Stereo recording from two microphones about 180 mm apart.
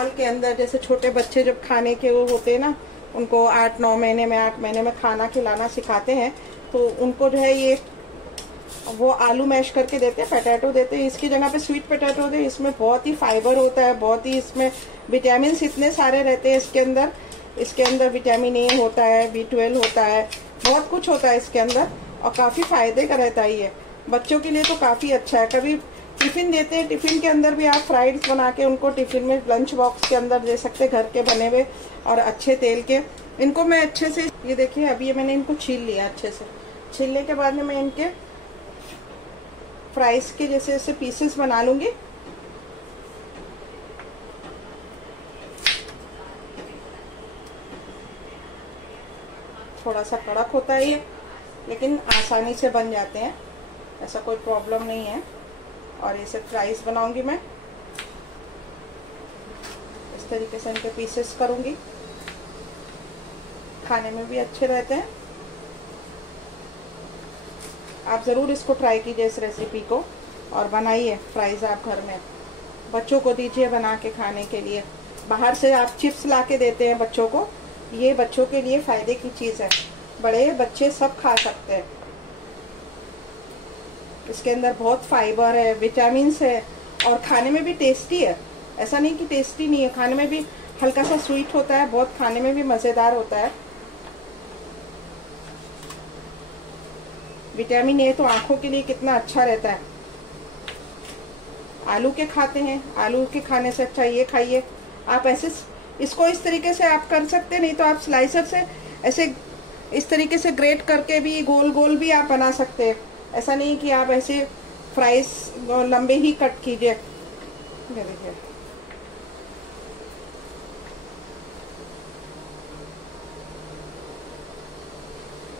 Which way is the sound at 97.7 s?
50° left (ahead or behind).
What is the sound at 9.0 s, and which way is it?
Speech, 45° left (ahead or behind).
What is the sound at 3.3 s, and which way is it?
Speech, 60° left (ahead or behind).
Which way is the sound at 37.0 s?
25° left (ahead or behind).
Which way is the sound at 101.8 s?
50° left (ahead or behind).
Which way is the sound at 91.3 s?
50° left (ahead or behind).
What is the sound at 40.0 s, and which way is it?
Speech, 45° left (ahead or behind).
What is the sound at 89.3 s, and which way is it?
Speech, 50° left (ahead or behind).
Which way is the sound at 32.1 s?
55° left (ahead or behind).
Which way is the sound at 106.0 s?
45° left (ahead or behind).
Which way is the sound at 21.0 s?
50° left (ahead or behind).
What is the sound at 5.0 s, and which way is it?
A woman's voice, 40° left (ahead or behind).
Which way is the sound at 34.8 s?
50° left (ahead or behind).